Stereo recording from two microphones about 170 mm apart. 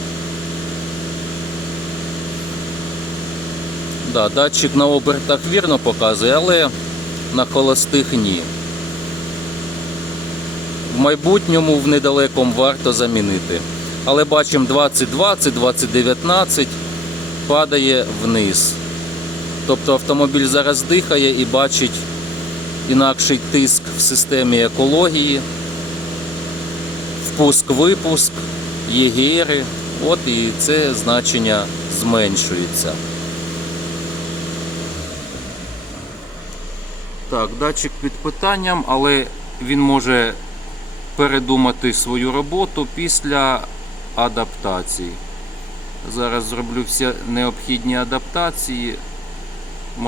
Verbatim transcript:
Да, датчик на обертах вірно показує, але на холостих ні. В майбутньому в недалекому варто замінити. Але бачимо двадцять двадцять, двадцять дев'ятнадцять падає вниз. Тобто автомобіль зараз дихає і бачить інакший тиск в системі екології. Впуск-випуск, ЄГРи. От і це значення зменшується. Так, датчик під питанням, але він може передумати свою роботу після адаптації. Зараз зроблю всі необхідні адаптації.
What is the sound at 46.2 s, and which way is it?
Speech, 15° left (ahead or behind).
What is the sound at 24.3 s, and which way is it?
Speech, 25° left (ahead or behind).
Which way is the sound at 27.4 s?
25° left (ahead or behind).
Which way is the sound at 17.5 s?
25° left (ahead or behind).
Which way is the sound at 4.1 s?
25° left (ahead or behind).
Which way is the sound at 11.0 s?
25° left (ahead or behind).